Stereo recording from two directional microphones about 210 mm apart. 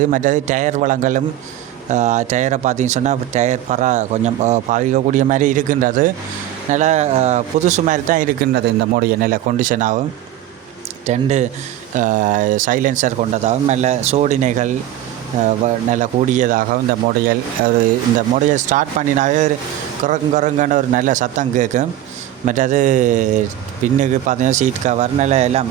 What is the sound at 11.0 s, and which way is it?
Speech, 35° right (ahead or behind).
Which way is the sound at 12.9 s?
35° right (ahead or behind).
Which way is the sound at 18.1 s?
35° right (ahead or behind).